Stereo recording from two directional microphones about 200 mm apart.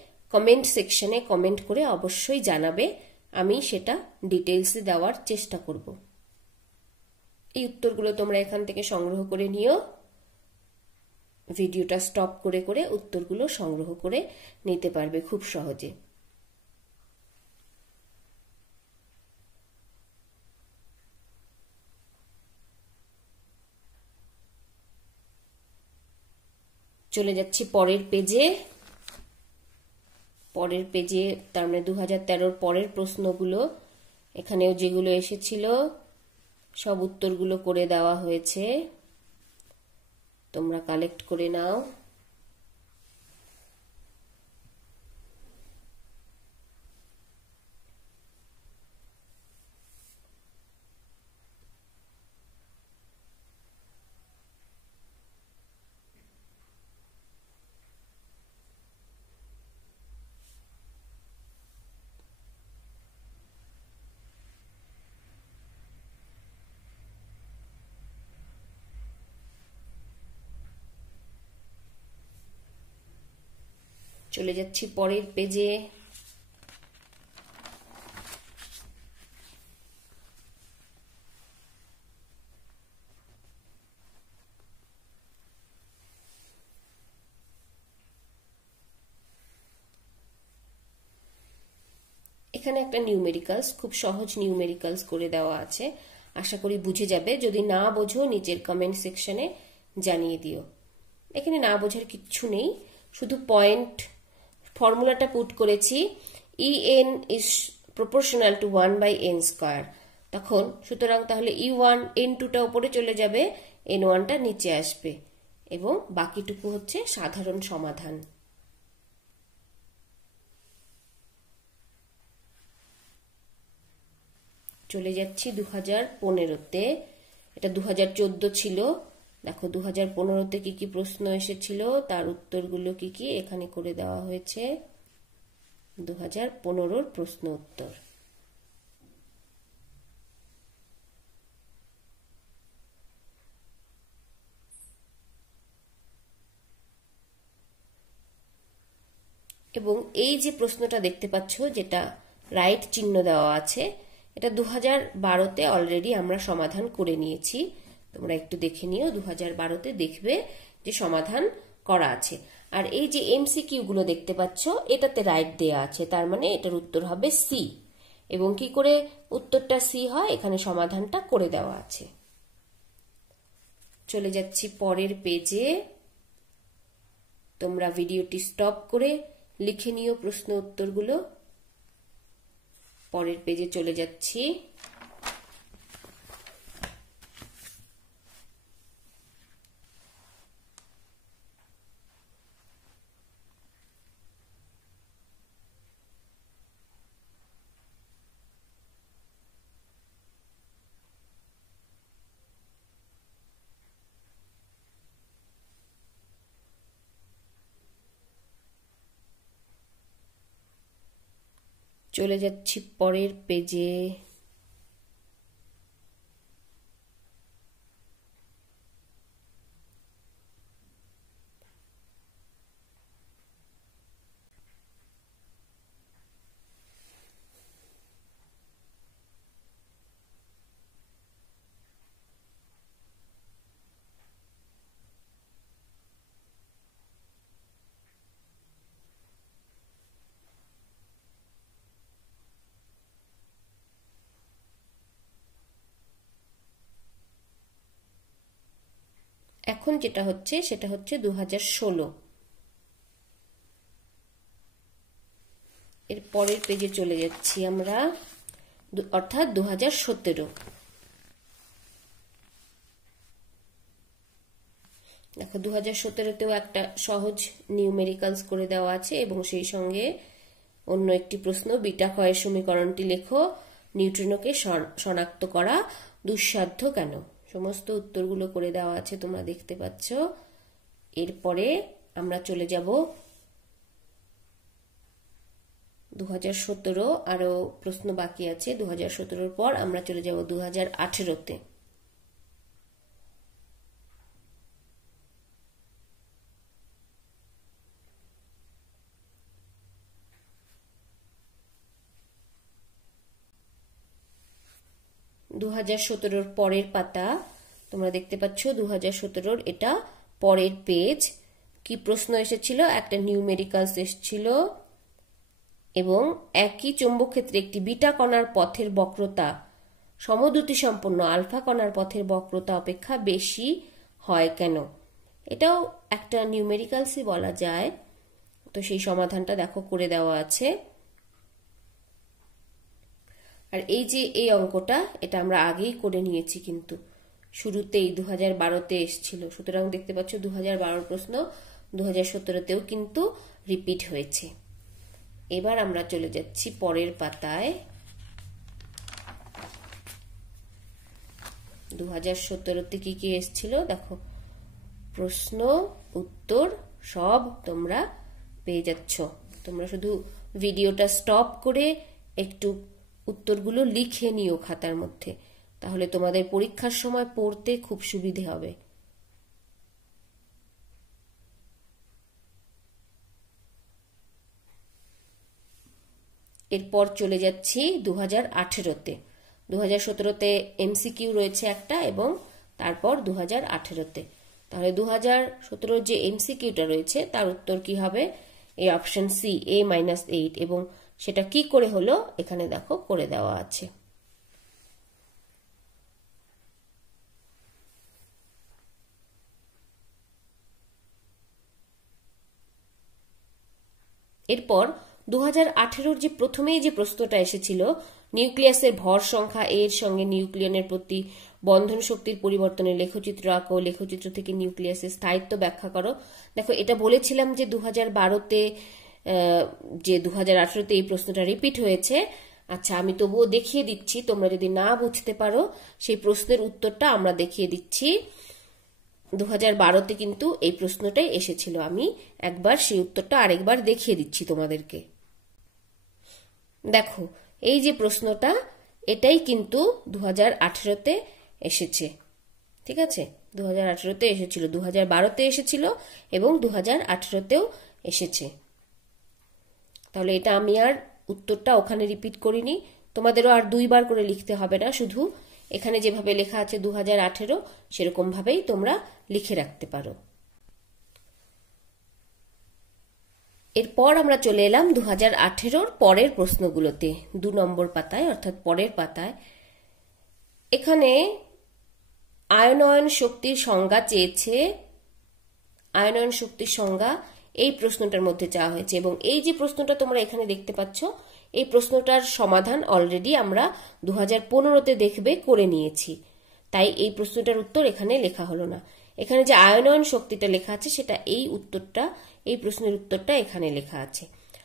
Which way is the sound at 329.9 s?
40° right (ahead or behind).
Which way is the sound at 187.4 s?
Centre (ahead or behind).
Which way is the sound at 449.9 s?
35° right (ahead or behind).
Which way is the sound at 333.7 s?
40° right (ahead or behind).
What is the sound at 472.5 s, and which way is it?
A woman's voice, 40° right (ahead or behind).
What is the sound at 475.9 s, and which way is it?
A woman's voice, 35° right (ahead or behind).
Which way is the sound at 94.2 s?
35° right (ahead or behind).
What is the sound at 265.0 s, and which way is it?
Speech, 35° right (ahead or behind).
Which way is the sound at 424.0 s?
30° right (ahead or behind).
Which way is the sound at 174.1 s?
40° right (ahead or behind).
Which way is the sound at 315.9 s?
40° right (ahead or behind).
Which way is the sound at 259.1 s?
35° right (ahead or behind).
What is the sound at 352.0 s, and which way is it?
A woman's voice, 40° right (ahead or behind).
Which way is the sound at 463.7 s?
40° right (ahead or behind).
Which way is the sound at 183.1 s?
35° right (ahead or behind).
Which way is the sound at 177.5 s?
40° right (ahead or behind).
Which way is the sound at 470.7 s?
40° right (ahead or behind).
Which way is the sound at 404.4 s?
35° right (ahead or behind).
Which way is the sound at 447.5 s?
35° right (ahead or behind).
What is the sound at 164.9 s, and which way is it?
A woman's voice, 25° right (ahead or behind).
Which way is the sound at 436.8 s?
35° right (ahead or behind).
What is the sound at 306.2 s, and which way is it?
A woman's voice, 40° right (ahead or behind).